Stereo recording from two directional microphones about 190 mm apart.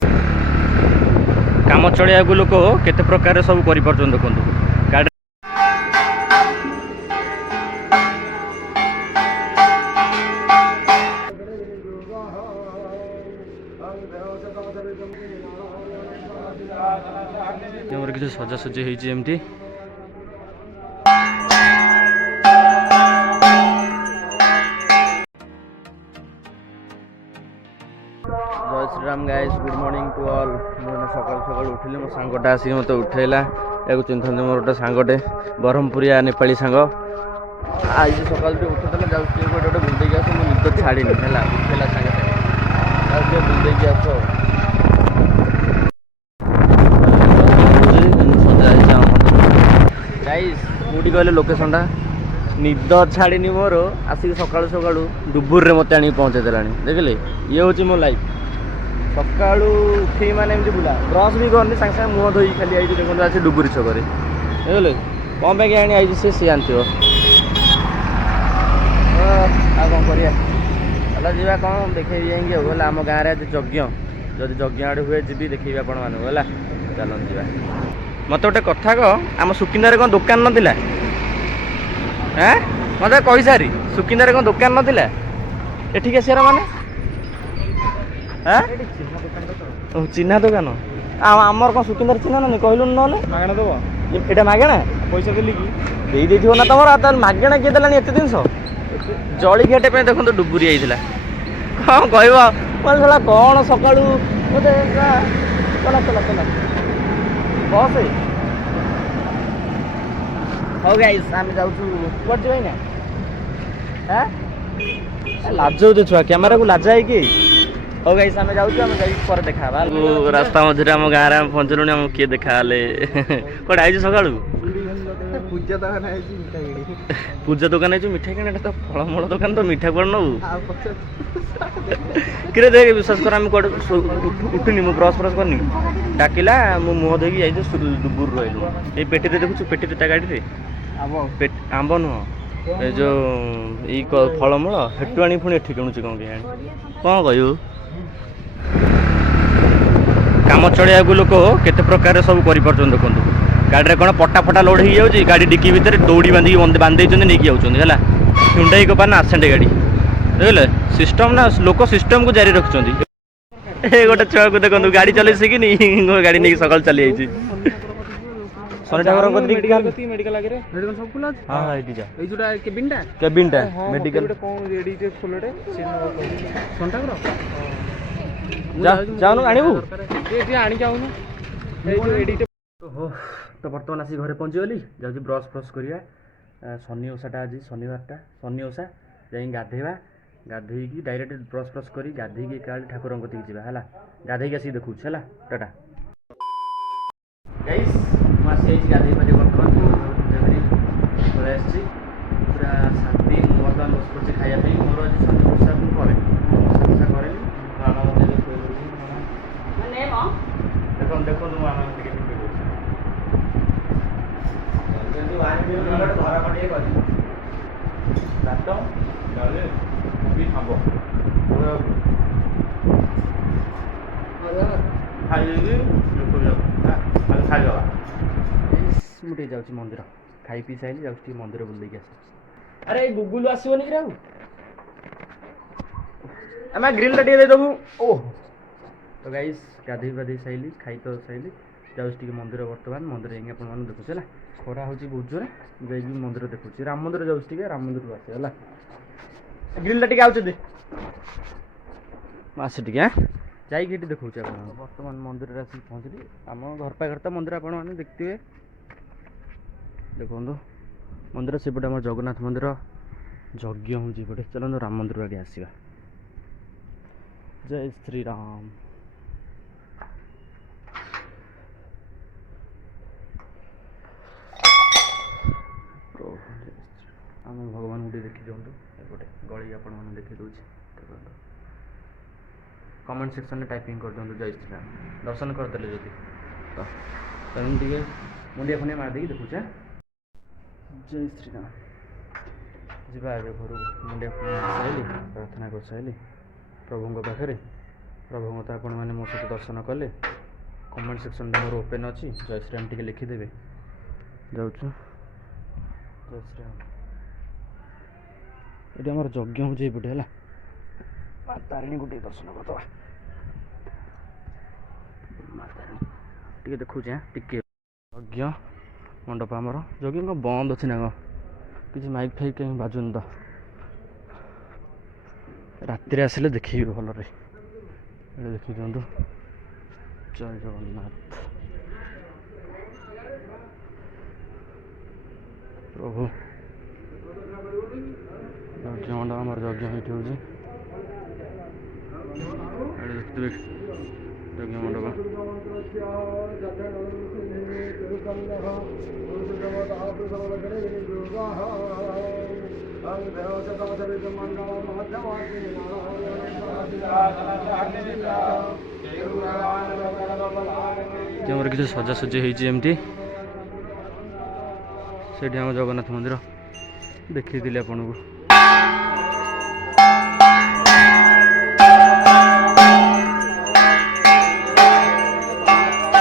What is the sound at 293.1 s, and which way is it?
A man's voice, 15° left (ahead or behind).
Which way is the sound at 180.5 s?
60° left (ahead or behind).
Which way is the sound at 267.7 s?
35° left (ahead or behind).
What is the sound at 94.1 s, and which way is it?
Speech, 20° left (ahead or behind).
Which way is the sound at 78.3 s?
5° right (ahead or behind).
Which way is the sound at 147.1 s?
20° right (ahead or behind).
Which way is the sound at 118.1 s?
50° left (ahead or behind).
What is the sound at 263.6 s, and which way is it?
Speech, 30° left (ahead or behind).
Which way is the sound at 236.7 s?
15° left (ahead or behind).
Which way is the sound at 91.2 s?
10° left (ahead or behind).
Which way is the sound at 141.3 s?
5° left (ahead or behind).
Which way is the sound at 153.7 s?
5° right (ahead or behind).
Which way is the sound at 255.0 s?
15° left (ahead or behind).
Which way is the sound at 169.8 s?
55° left (ahead or behind).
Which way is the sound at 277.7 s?
25° left (ahead or behind).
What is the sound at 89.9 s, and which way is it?
Speech, centre (ahead or behind).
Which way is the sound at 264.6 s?
25° left (ahead or behind).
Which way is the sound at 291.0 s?
30° left (ahead or behind).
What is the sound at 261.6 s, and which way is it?
Speech, 20° left (ahead or behind).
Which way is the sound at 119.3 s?
10° left (ahead or behind).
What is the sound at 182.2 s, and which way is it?
Speech, 55° left (ahead or behind).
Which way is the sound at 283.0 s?
10° left (ahead or behind).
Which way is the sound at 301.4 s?
20° left (ahead or behind).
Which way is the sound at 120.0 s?
5° right (ahead or behind).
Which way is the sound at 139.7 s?
Centre (ahead or behind).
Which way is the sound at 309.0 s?
35° left (ahead or behind).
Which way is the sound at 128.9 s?
Centre (ahead or behind).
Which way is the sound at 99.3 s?
15° left (ahead or behind).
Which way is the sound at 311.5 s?
40° left (ahead or behind).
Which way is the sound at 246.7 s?
10° left (ahead or behind).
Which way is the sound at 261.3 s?
10° left (ahead or behind).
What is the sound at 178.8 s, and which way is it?
A man's voice, 25° left (ahead or behind).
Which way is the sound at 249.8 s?
20° left (ahead or behind).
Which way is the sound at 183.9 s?
10° left (ahead or behind).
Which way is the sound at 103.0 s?
20° left (ahead or behind).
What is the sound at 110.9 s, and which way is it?
Speech, 55° left (ahead or behind).